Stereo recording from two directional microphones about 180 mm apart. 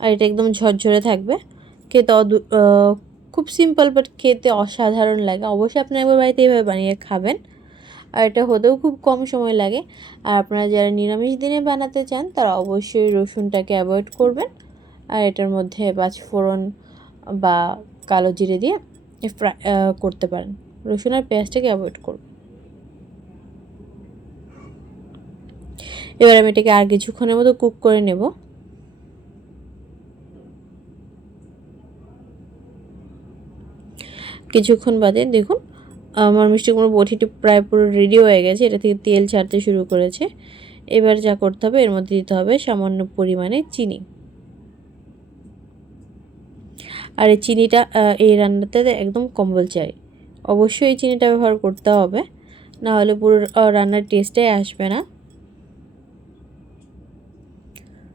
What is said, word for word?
আর এটা একদম ঝরঝরে থাকবে। খেতে অদু খুব সিম্পল বাট খেতে অসাধারণ লাগে। অবশ্যই আপনারা একবার বাড়িতে এইভাবে বানিয়ে খাবেন। আর এটা হতেও খুব কম সময় লাগে। আর আপনারা যারা নিরামিষ দিনে বানাতে চান তারা অবশ্যই রসুনটাকে অ্যাভয়েড করবেন। আর এটার মধ্যে পাঁচ ফোড়ন বা কালো জিরে দিয়ে ফ্রাই করতে পারেন। রসুন আর পেঁয়াজটাকে অ্যাভয়েড করবেন। এবার আমি এটাকে আর কিছুক্ষণের মতো কুক করে নেব। কিছুক্ষণ বাদে দেখুন আমার মিষ্টি কুমড়ো বটিটি প্রায় পুরো রেডি হয়ে গেছে। এটা থেকে তেল ছাড়তে শুরু করেছে। এবার যা করতে হবে, এর মধ্যে দিতে হবে সামান্য পরিমাণে চিনি। আর এই চিনিটা এই রান্নাতে একদম কম্পালসারি, অবশ্যই এই চিনিটা ব্যবহার করতে হবে, না হলে পুরো রান্নার টেস্টটাই আসবে না।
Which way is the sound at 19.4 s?
25° right (ahead or behind).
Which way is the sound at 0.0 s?
30° right (ahead or behind).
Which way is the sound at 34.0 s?
30° right (ahead or behind).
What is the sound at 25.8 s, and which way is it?
Speech, 25° right (ahead or behind).